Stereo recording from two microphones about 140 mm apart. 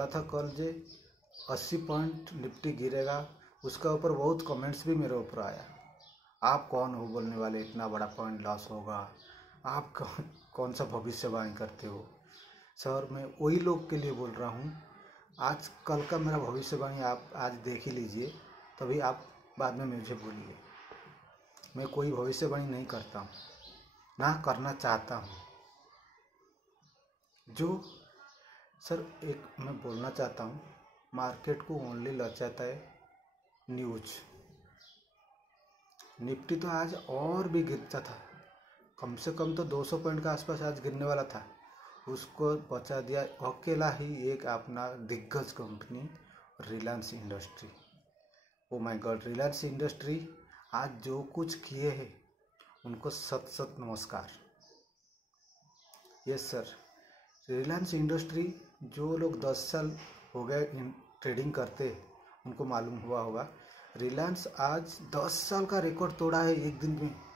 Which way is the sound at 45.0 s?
25° left (ahead or behind).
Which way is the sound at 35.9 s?
25° left (ahead or behind).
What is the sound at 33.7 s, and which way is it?
Speech, 25° left (ahead or behind).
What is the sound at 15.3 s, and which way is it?
Speech, 25° left (ahead or behind).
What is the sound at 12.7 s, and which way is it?
Speech, 20° left (ahead or behind).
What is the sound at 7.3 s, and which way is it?
Speech, 25° left (ahead or behind).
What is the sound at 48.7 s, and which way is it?
Speech, 20° left (ahead or behind).